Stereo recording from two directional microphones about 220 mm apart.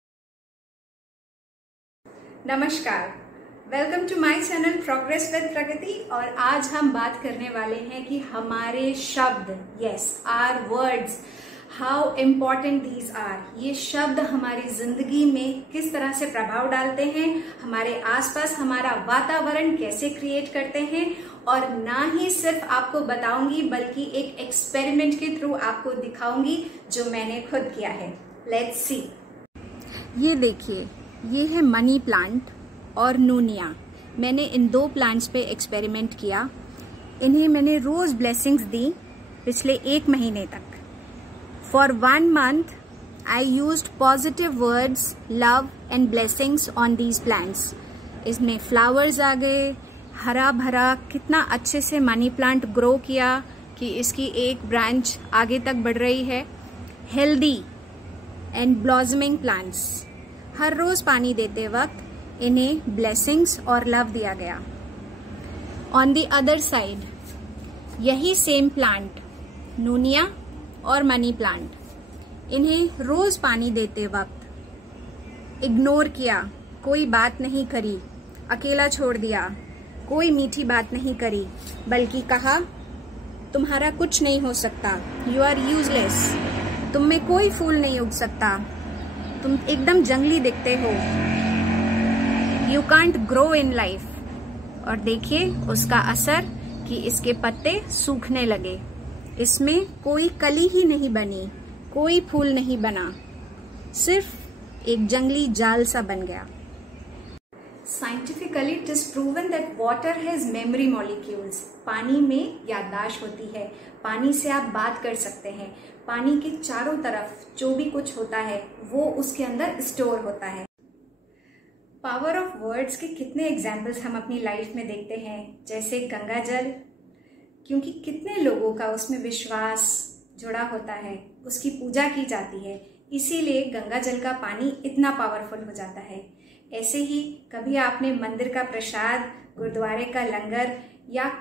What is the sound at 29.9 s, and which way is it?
Speech, 15° right (ahead or behind).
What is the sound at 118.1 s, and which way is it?
A woman's voice, centre (ahead or behind).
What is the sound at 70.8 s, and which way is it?
A woman's voice, 20° right (ahead or behind).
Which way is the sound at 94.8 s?
10° right (ahead or behind).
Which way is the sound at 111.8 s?
Centre (ahead or behind).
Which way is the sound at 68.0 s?
20° right (ahead or behind).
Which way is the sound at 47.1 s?
15° right (ahead or behind).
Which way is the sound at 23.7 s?
Centre (ahead or behind).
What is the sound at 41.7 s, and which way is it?
Speech, 10° right (ahead or behind).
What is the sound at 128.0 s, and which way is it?
A woman's voice, centre (ahead or behind).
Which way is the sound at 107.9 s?
Centre (ahead or behind).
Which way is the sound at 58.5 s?
15° right (ahead or behind).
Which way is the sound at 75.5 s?
15° right (ahead or behind).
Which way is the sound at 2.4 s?
Centre (ahead or behind).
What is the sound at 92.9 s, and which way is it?
A woman's voice, 10° right (ahead or behind).